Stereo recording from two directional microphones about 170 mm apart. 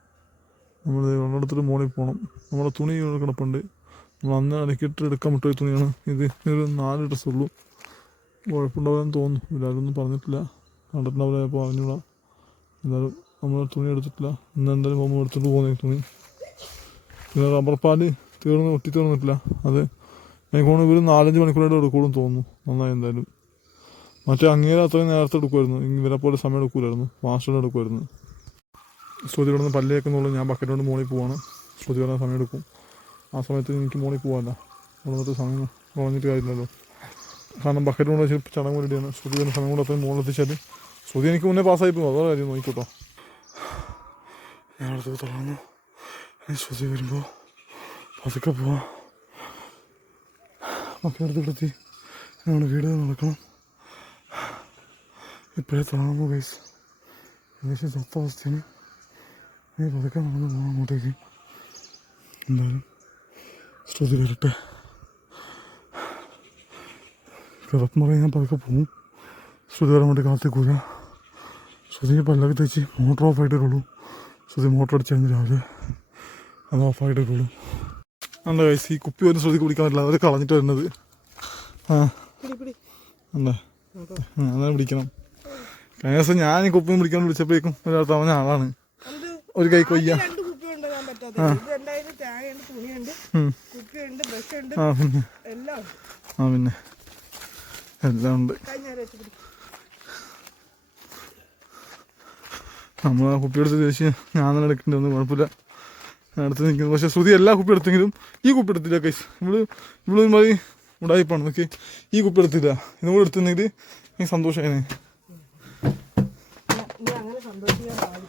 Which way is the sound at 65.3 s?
30° left (ahead or behind).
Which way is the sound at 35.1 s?
10° right (ahead or behind).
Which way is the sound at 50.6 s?
5° right (ahead or behind).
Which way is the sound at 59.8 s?
20° left (ahead or behind).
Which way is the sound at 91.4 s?
10° left (ahead or behind).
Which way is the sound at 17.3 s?
40° left (ahead or behind).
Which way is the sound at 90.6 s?
40° left (ahead or behind).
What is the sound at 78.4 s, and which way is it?
Speech, centre (ahead or behind).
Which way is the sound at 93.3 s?
15° left (ahead or behind).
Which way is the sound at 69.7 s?
15° left (ahead or behind).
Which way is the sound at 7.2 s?
25° left (ahead or behind).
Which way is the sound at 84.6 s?
45° left (ahead or behind).